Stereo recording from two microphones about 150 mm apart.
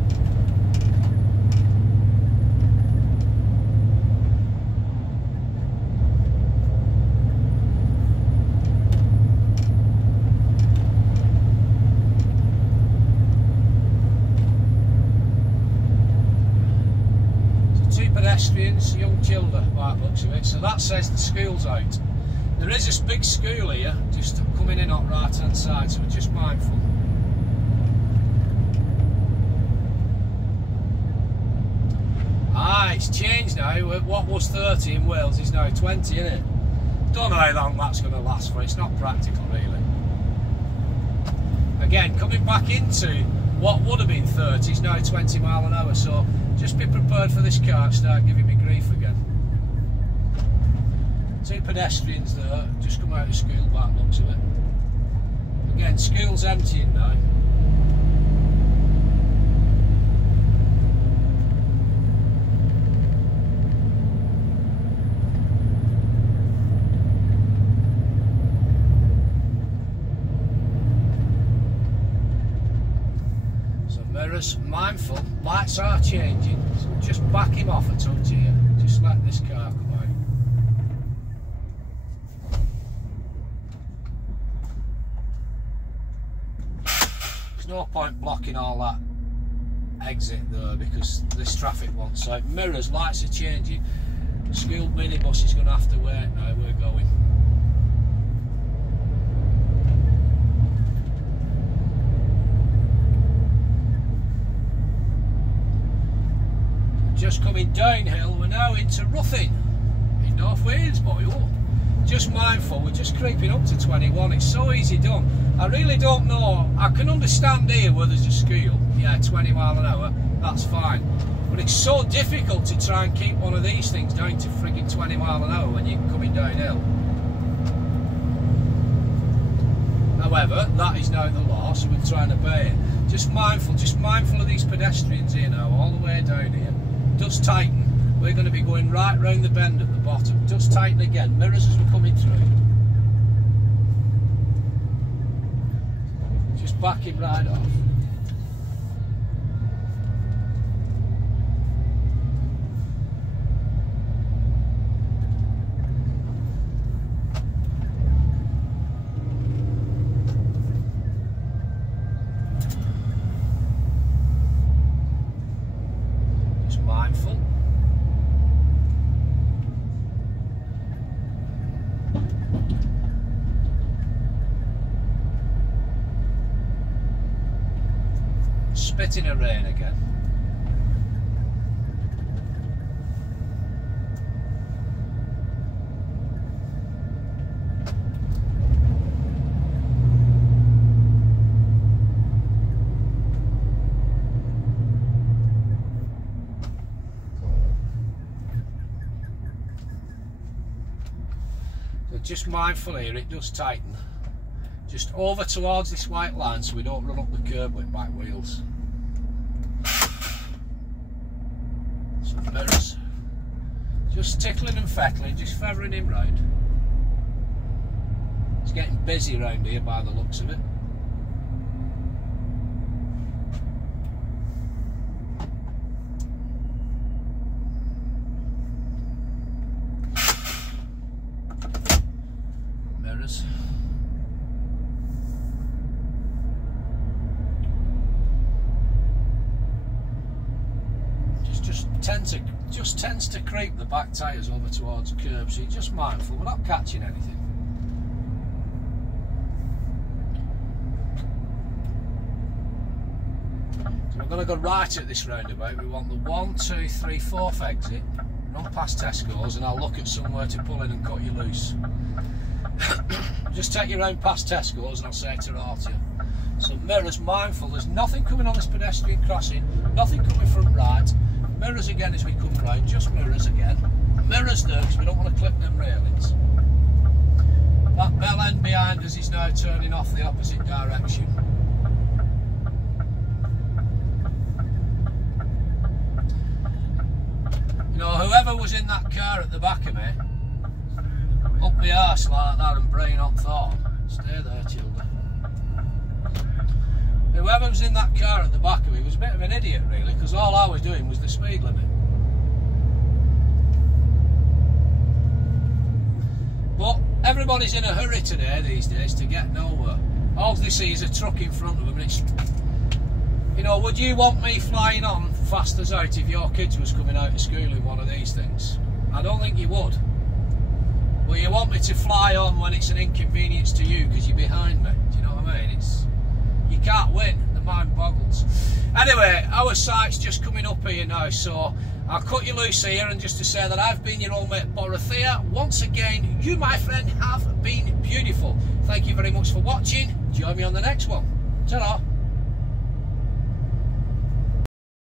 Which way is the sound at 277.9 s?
25° right (ahead or behind).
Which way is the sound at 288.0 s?
25° right (ahead or behind).